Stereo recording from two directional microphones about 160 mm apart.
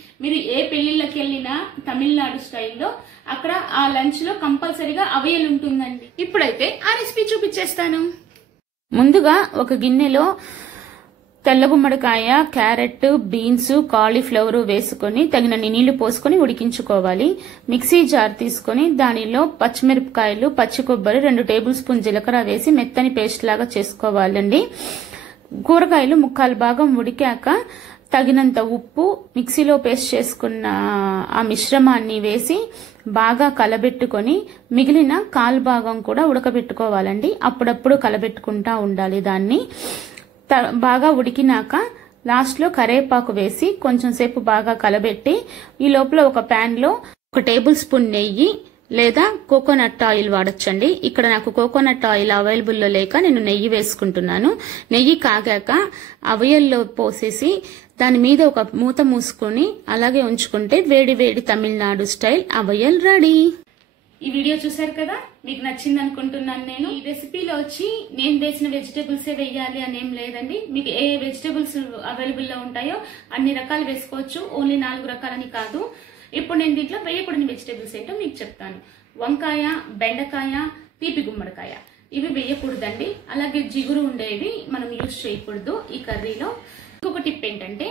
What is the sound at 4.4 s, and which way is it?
A woman's voice, 10° left (ahead or behind).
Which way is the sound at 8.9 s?
Centre (ahead or behind).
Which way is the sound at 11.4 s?
5° right (ahead or behind).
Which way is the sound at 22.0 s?
5° right (ahead or behind).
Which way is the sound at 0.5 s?
10° left (ahead or behind).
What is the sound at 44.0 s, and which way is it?
A woman's voice, 5° right (ahead or behind).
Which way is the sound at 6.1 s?
10° right (ahead or behind).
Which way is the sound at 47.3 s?
20° right (ahead or behind).